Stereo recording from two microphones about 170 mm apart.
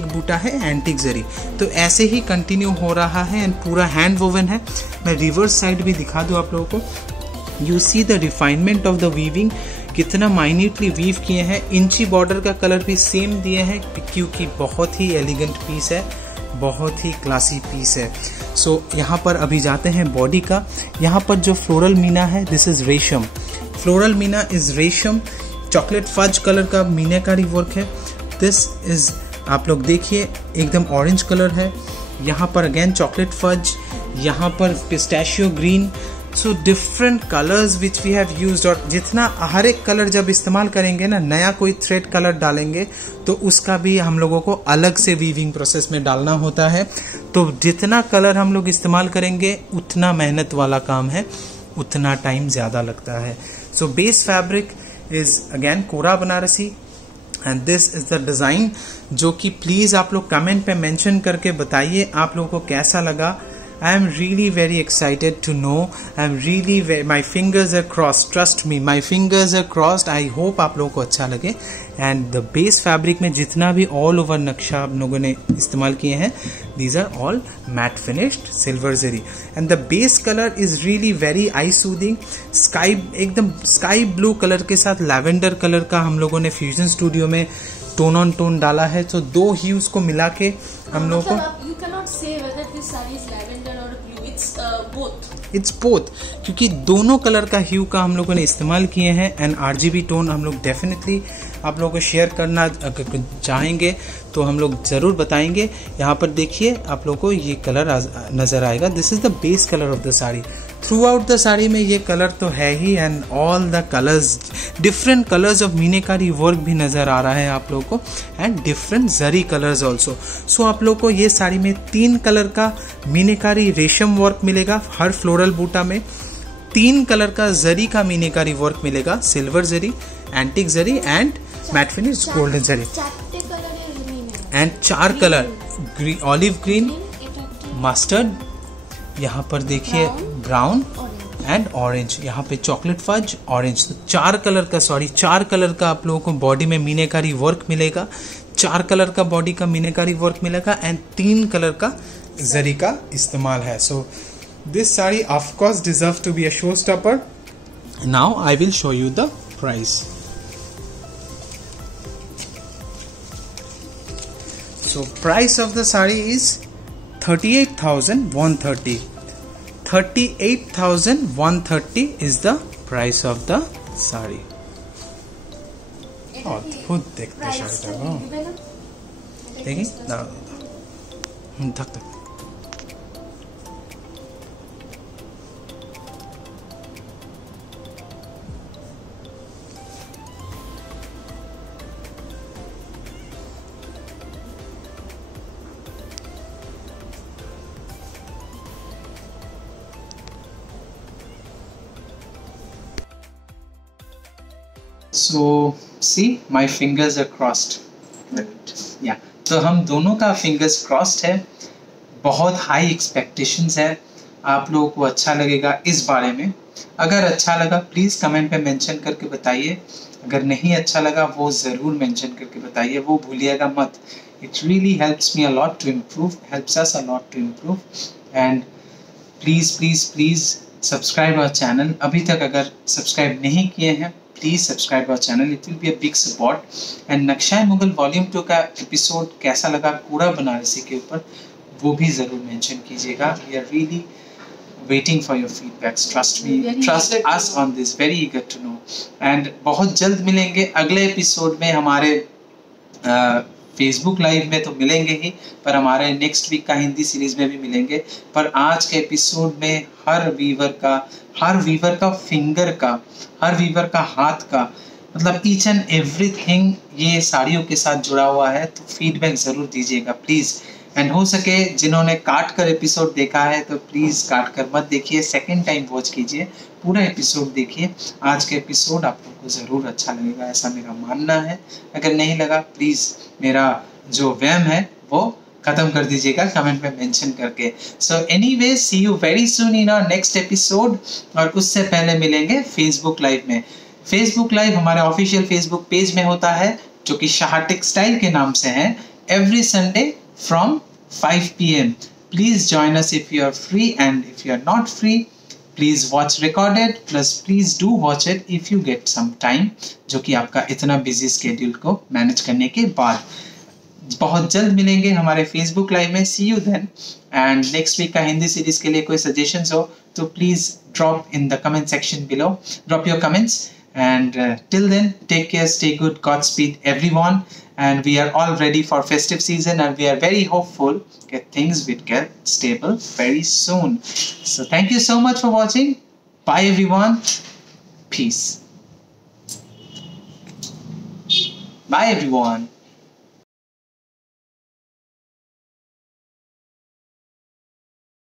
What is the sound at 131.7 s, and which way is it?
Speech, 15° right (ahead or behind).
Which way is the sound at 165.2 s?
10° right (ahead or behind).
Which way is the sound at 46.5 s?
30° right (ahead or behind).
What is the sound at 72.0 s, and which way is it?
Speech, 10° right (ahead or behind).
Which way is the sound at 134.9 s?
5° right (ahead or behind).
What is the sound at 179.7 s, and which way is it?
A woman's voice, centre (ahead or behind).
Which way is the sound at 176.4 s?
5° right (ahead or behind).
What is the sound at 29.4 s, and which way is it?
Speech, 15° right (ahead or behind).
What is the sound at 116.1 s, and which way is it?
A woman's voice, 5° right (ahead or behind).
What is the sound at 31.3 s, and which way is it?
A man's voice, 25° right (ahead or behind).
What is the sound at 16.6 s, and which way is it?
Speech, 10° right (ahead or behind).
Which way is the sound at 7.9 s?
5° right (ahead or behind).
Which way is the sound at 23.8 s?
Centre (ahead or behind).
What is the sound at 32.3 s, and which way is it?
A man's voice, 5° right (ahead or behind).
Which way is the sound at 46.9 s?
10° right (ahead or behind).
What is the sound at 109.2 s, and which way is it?
A man's voice, 5° right (ahead or behind).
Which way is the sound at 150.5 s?
5° left (ahead or behind).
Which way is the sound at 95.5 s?
20° right (ahead or behind).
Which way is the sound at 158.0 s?
30° right (ahead or behind).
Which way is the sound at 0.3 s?
Centre (ahead or behind).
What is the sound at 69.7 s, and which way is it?
Speech, 20° right (ahead or behind).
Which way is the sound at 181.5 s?
Centre (ahead or behind).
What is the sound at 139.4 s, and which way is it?
Speech, centre (ahead or behind).